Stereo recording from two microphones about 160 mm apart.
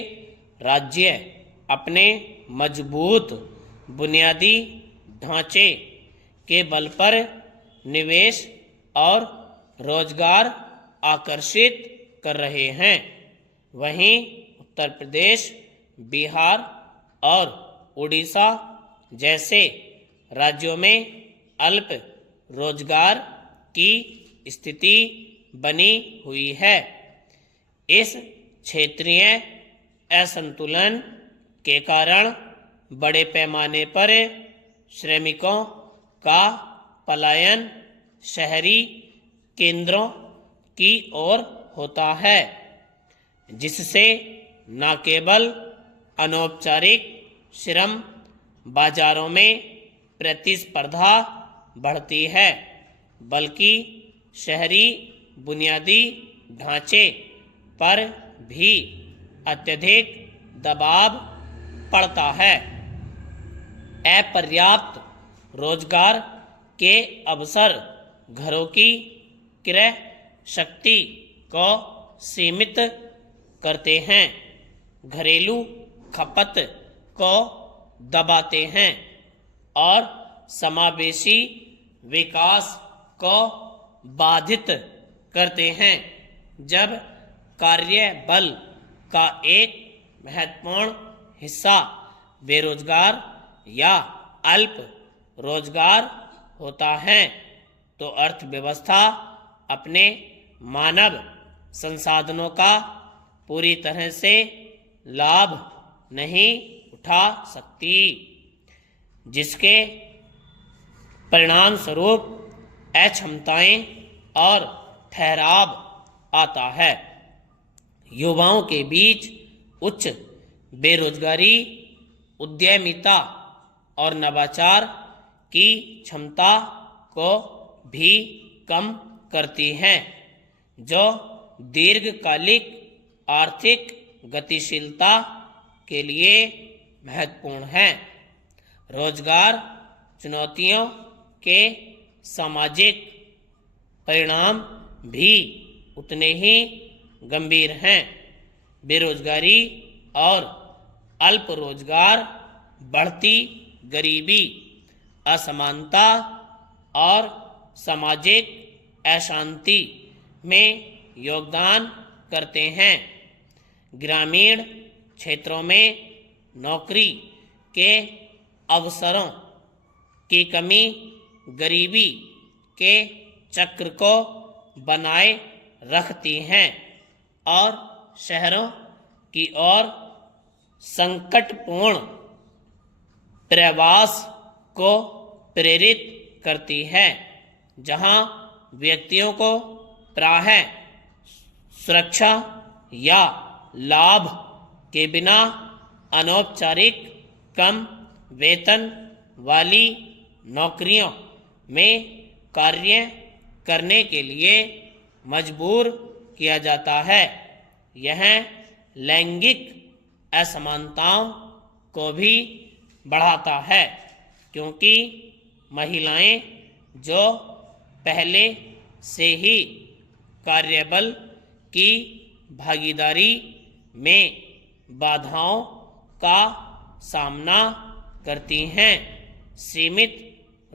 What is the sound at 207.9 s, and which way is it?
A man's voice, 55° left (ahead or behind).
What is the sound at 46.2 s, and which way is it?
A man's voice, 50° left (ahead or behind).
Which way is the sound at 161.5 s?
60° left (ahead or behind).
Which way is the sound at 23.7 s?
50° left (ahead or behind).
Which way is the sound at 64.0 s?
55° left (ahead or behind).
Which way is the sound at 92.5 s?
55° left (ahead or behind).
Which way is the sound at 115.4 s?
55° left (ahead or behind).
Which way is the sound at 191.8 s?
55° left (ahead or behind).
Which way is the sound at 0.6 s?
50° left (ahead or behind).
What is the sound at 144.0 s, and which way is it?
A man's voice, 55° left (ahead or behind).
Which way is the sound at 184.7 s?
50° left (ahead or behind).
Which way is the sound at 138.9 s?
55° left (ahead or behind).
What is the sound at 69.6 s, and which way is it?
A man's voice, 50° left (ahead or behind).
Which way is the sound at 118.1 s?
50° left (ahead or behind).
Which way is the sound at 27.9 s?
50° left (ahead or behind).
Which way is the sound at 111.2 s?
55° left (ahead or behind).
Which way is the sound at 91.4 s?
50° left (ahead or behind).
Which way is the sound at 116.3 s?
50° left (ahead or behind).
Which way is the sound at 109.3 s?
50° left (ahead or behind).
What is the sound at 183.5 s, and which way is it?
A man's voice, 55° left (ahead or behind).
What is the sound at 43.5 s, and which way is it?
A man's voice, 50° left (ahead or behind).